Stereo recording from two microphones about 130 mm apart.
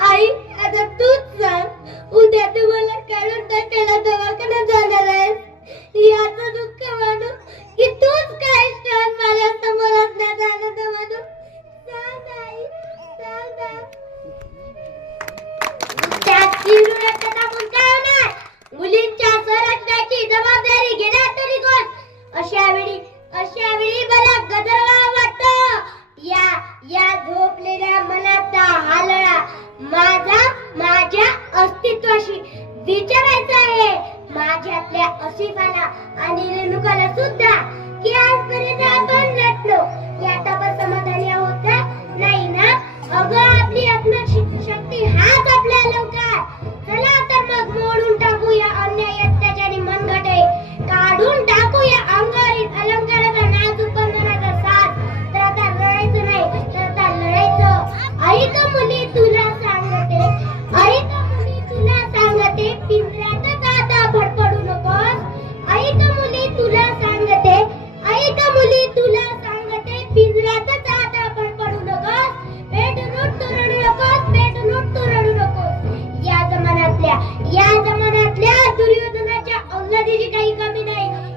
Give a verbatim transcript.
आई आता तूच सांग, उद्या तुम्हाला काढून टाकायला दवाखान्यात जाणार आहेस. याचं दुःख मानू की तूच काय क्षण माझ्या समोर असण्याचा आनंद मानू? सांग आई, सांग ना. त्यात चिरू रक्त टाकून काय होणार? मुलींच्या संरक्षणाची जबाबदारी घेणार तरी कोण? अशा वेळी अशा वेळी मला गदरवा वाटतं. या या झोपलेल्या मनाचा हालळा माझा माझ्या अस्तित्वाशी विचारायचा आहे. माझ्यातल्या असिफाला आणि रेणुकाला सुद्धा की आजपर्यंत आपण नटलो यात आपण समाधानी आहोत का? नाही ना. अगं आपली आत्मशक्ती हाच आपला अलंकार. चला तर मग मोडून टाकूया अन्याय अत्याचारी मनगटे, काढून टाकूया अंगारीत अलंकाराचा नाजूक बंधनाचा साथ. तर आता लढायचं नाही तर आता लढायचं. ऐक मुली तुला सांगते, ऐक मुली तुला सांगते, पिंजऱ्यातच आता फडफडू नकोस. ऐक मुली तुला सांगते, ऐक मुली तुला सांगते, पिंजऱ्यातच आता फडफडू नकोस. पेट लूट तू रडू नकोस, पेट लूट तू रडू नकोस. या जमान्यातल्या या जमान्यातल्या दुर्योधनाच्या औलादीची काही कमी नाही.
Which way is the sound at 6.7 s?
40° right (ahead or behind).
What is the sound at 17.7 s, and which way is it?
Child singing, 45° right (ahead or behind).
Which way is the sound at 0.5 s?
40° right (ahead or behind).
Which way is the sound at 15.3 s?
75° right (ahead or behind).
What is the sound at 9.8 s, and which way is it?
Child singing, 40° right (ahead or behind).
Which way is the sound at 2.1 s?
40° right (ahead or behind).